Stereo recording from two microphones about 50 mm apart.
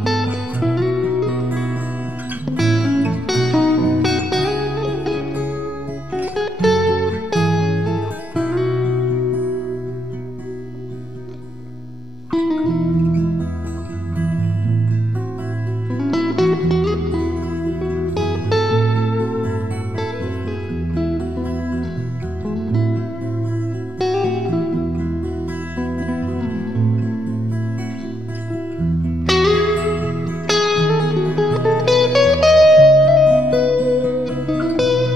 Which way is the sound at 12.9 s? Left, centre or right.
Right.